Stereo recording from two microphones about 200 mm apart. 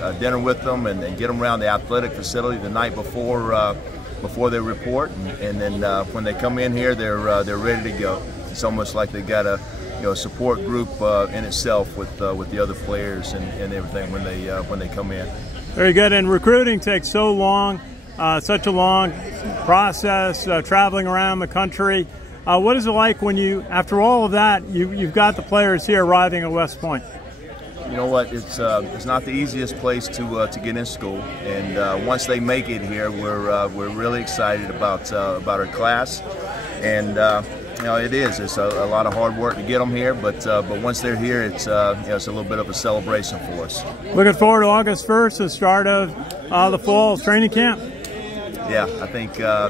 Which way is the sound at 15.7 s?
15° left (ahead or behind).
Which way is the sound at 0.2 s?
Centre (ahead or behind).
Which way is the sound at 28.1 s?
5° right (ahead or behind).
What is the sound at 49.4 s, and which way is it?
Speech, centre (ahead or behind).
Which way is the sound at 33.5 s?
5° left (ahead or behind).